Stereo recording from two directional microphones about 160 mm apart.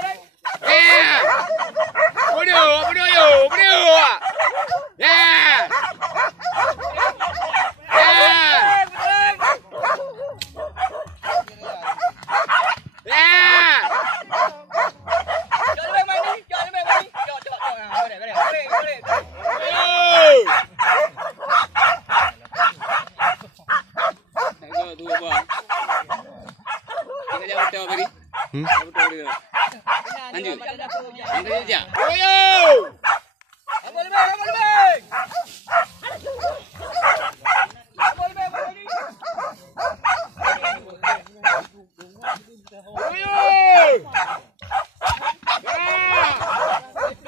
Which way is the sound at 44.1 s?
20° left (ahead or behind).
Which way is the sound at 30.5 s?
10° left (ahead or behind).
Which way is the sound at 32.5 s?
25° left (ahead or behind).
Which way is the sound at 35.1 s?
20° left (ahead or behind).